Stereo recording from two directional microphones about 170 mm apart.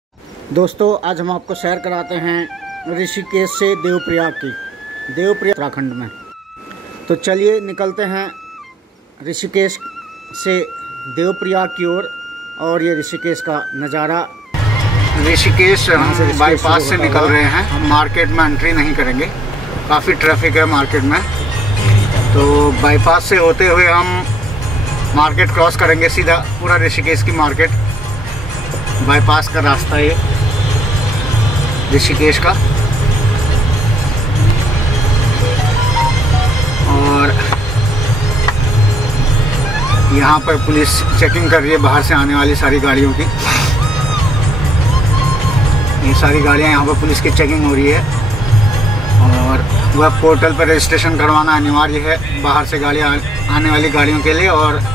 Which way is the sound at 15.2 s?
Centre (ahead or behind).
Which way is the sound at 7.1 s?
25° right (ahead or behind).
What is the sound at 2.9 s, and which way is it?
Speech, 30° right (ahead or behind).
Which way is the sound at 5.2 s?
30° right (ahead or behind).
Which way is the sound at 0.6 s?
35° right (ahead or behind).